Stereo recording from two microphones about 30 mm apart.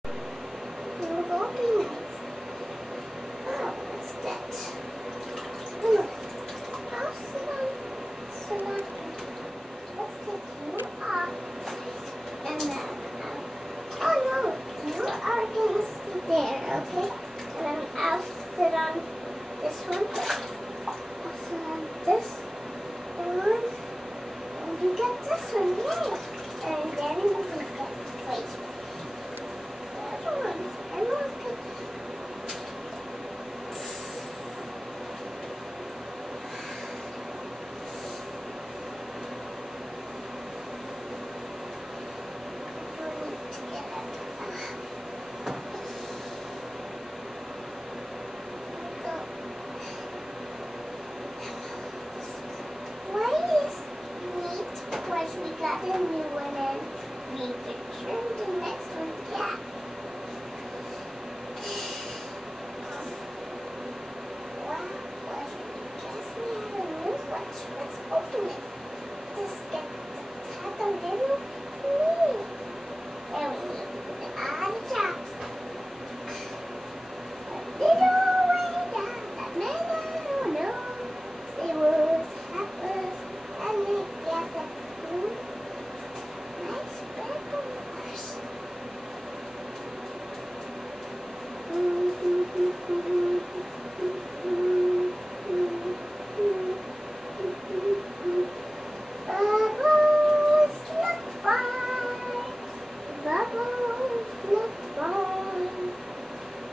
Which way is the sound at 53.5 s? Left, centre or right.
Centre.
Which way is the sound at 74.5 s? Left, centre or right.
Centre.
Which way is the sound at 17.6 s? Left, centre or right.
Centre.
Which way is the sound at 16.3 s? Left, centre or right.
Centre.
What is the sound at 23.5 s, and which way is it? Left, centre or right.
Cat, centre.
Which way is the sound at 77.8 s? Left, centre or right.
Centre.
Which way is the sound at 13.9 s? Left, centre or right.
Centre.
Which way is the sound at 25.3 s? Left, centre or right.
Centre.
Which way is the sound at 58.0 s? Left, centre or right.
Centre.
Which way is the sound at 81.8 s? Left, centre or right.
Centre.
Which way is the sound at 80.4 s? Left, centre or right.
Centre.